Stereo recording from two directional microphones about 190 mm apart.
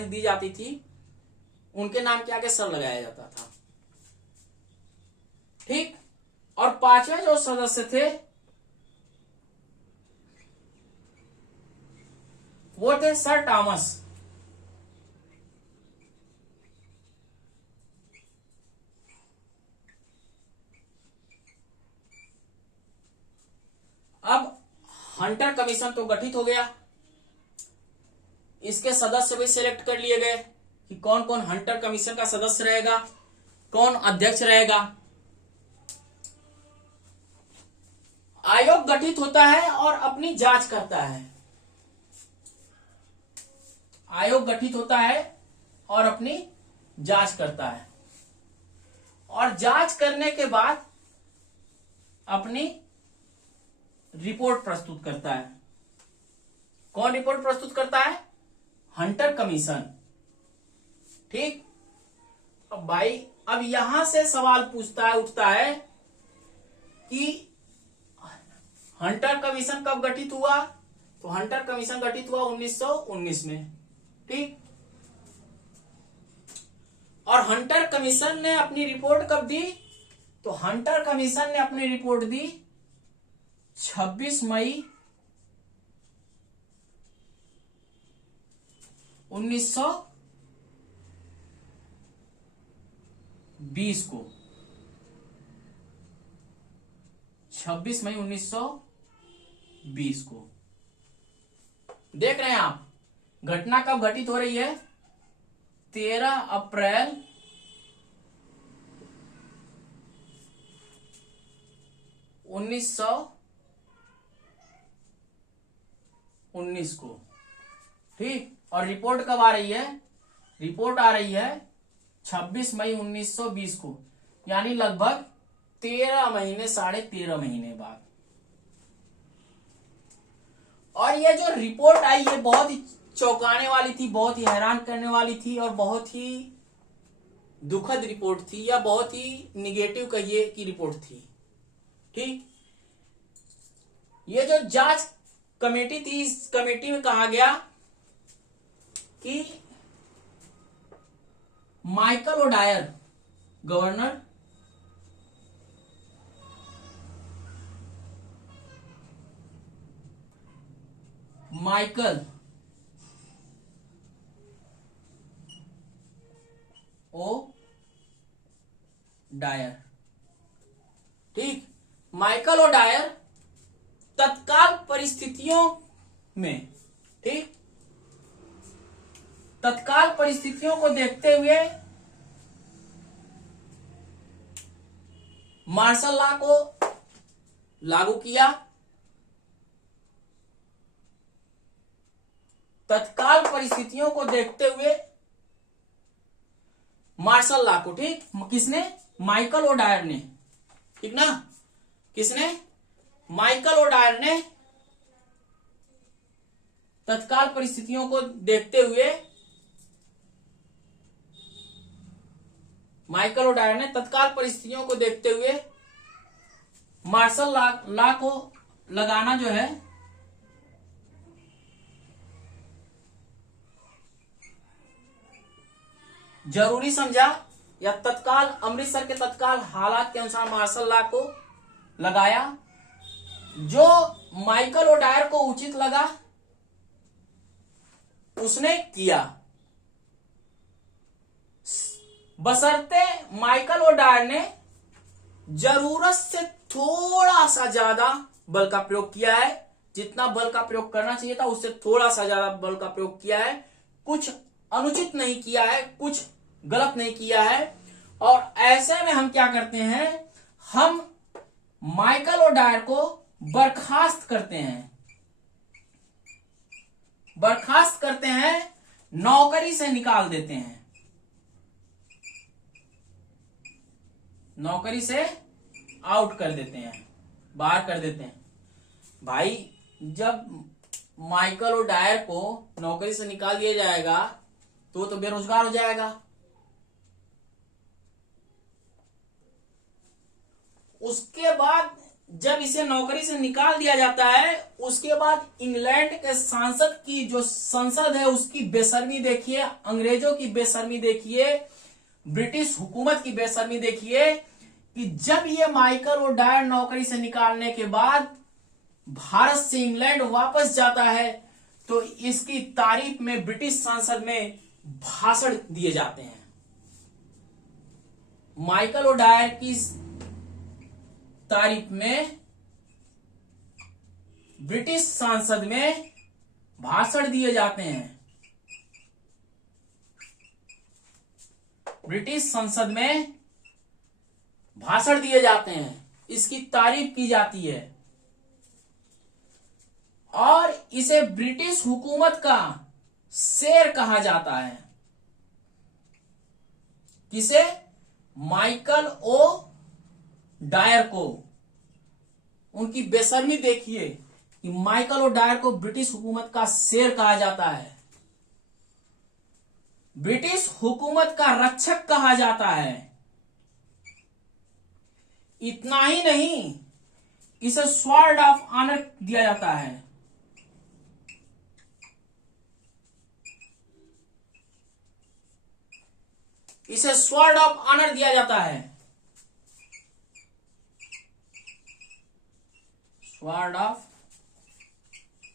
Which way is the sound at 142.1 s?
30° left (ahead or behind).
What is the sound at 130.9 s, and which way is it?
A man's voice, 15° left (ahead or behind).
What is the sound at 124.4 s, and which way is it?
A woman's voice, 10° left (ahead or behind).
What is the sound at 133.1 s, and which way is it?
A woman's voice, 25° left (ahead or behind).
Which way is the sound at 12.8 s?
10° left (ahead or behind).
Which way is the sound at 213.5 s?
25° left (ahead or behind).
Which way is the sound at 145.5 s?
30° left (ahead or behind).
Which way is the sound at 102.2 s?
25° left (ahead or behind).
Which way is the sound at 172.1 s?
20° left (ahead or behind).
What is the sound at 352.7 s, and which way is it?
Speech, 20° left (ahead or behind).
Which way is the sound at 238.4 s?
15° left (ahead or behind).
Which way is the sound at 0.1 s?
15° left (ahead or behind).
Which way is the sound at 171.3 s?
20° left (ahead or behind).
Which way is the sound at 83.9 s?
15° left (ahead or behind).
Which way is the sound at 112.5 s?
Centre (ahead or behind).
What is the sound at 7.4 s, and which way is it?
A woman's voice, 10° left (ahead or behind).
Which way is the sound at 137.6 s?
25° left (ahead or behind).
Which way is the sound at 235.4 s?
15° left (ahead or behind).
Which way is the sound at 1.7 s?
15° left (ahead or behind).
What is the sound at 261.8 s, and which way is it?
A woman's voice, 20° left (ahead or behind).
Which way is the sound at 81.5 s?
15° left (ahead or behind).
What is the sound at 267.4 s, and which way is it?
Speech, 10° left (ahead or behind).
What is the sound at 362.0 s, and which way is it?
Speech, 20° left (ahead or behind).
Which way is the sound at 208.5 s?
35° left (ahead or behind).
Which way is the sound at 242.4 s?
5° left (ahead or behind).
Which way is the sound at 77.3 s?
30° left (ahead or behind).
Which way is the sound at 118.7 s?
10° left (ahead or behind).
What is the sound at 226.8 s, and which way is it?
Speech, 10° left (ahead or behind).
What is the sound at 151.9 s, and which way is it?
Speech, 25° left (ahead or behind).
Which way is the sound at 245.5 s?
20° left (ahead or behind).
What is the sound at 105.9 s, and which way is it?
Speech, centre (ahead or behind).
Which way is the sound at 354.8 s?
20° left (ahead or behind).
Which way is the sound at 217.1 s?
5° left (ahead or behind).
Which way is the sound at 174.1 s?
30° left (ahead or behind).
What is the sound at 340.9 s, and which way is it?
Speech, 20° left (ahead or behind).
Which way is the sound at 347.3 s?
20° left (ahead or behind).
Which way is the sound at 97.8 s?
5° left (ahead or behind).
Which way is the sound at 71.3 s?
10° left (ahead or behind).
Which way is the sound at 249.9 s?
15° left (ahead or behind).